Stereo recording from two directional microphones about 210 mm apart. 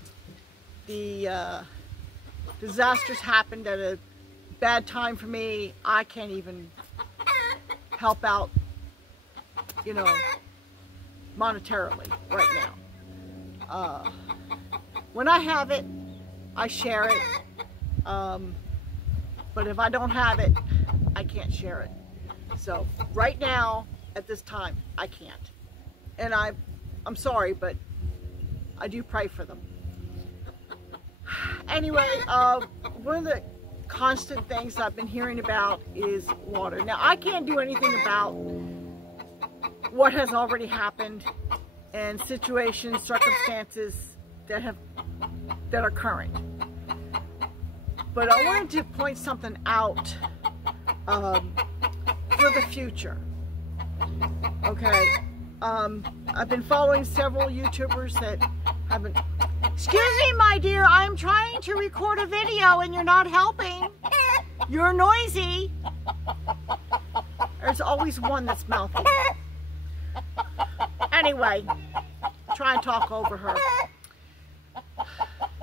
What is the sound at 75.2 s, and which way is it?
Fowl, 20° right (ahead or behind).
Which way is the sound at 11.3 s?
5° right (ahead or behind).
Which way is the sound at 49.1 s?
Centre (ahead or behind).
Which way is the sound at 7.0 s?
60° left (ahead or behind).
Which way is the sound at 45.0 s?
55° left (ahead or behind).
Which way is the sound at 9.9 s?
55° left (ahead or behind).